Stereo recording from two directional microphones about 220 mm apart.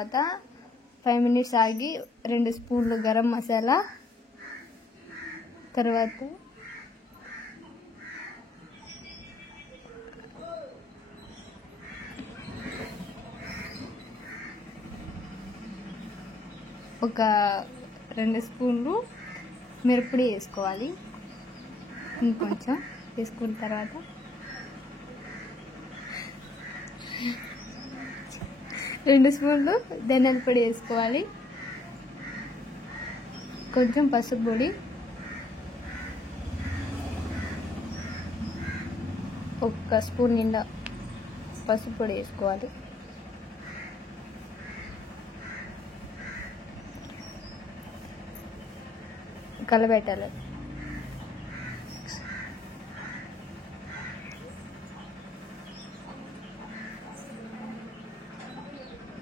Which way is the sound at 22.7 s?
15° left (ahead or behind).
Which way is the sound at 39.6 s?
20° left (ahead or behind).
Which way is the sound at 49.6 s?
15° left (ahead or behind).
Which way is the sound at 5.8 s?
15° left (ahead or behind).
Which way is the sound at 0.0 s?
15° left (ahead or behind).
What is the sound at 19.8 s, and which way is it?
A woman's voice, 15° left (ahead or behind).